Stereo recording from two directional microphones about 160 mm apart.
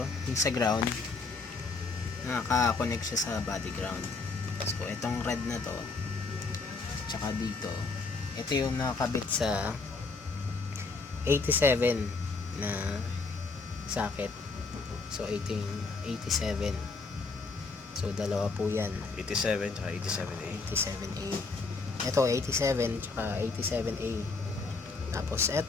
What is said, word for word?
yung sa ground, nakaka-connect siya sa body ground. So itong red na to, tsaka dito, ito yung nakakabit sa eighty-seven na socket. So ito yung eighty-seven. So dalawa po yan, eighty-seven tsaka eighty-seven A. eighty-seven A. Ito eighty-seven tsaka eighty-seven A. Tapos ito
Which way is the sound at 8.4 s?
25° left (ahead or behind).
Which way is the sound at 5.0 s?
10° left (ahead or behind).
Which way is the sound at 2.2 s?
20° left (ahead or behind).